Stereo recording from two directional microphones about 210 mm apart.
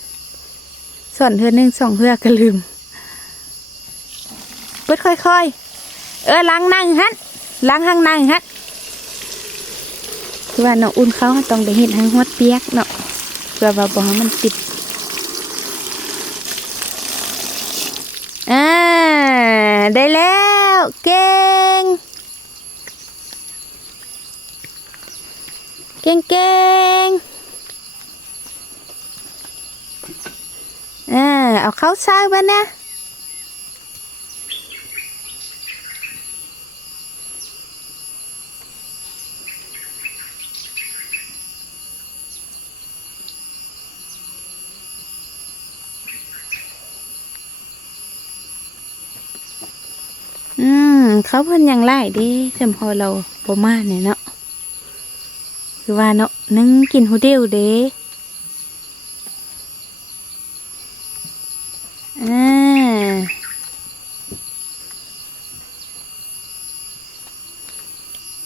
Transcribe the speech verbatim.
สอนเทื่อนึงสองเทื่อก็ลืมเปิดค่อยๆเออล้างนั่งฮัทล้างห้างนั่งฮัทคือว่าน้องอุ่นเขาต้องได้เห็นห้างหัวเปียกเนาะเพื่อว่าบ่ให้มันติดอ่าได้แล้วเก่งเก่งเก่งอ่าเอาเข้าใส่บ้านนะอืมเขาเพิ่นยังไล่ดิจำพอเราประมาณเนี่ยเนาะคือว่าเนาะนึ่งกินหูเดียวเด้อ่า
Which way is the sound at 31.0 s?
10° left (ahead or behind).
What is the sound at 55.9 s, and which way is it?
Speech, 10° left (ahead or behind).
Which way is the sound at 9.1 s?
Centre (ahead or behind).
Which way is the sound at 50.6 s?
10° left (ahead or behind).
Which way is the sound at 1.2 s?
10° left (ahead or behind).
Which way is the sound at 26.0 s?
20° left (ahead or behind).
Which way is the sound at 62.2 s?
5° left (ahead or behind).